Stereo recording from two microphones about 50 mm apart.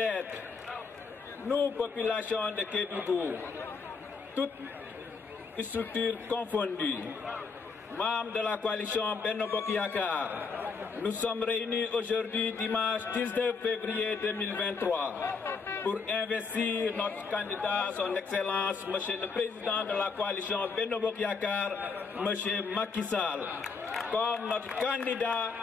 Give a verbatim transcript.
Nous, population de Kédougou, toutes structures confondues, membres de la coalition Benno Bokk Yakaar, nous sommes réunis aujourd'hui dimanche dix-neuf février deux mille vingt-trois pour investir notre candidat, son Excellence, Monsieur le Président de la coalition Benno Bokk Yakaar, Monsieur Macky Sall, comme notre candidat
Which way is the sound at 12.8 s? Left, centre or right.
Left.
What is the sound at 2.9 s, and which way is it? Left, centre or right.
A man's voice, right.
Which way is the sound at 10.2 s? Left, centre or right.
Right.